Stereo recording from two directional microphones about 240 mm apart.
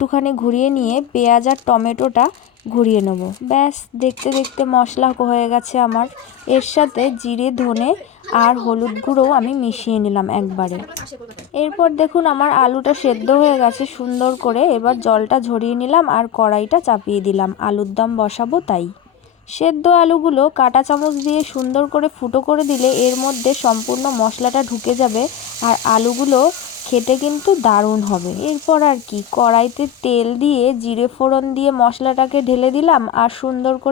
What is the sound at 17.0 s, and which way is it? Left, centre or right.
Speech, left.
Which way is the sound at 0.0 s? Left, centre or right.
Left.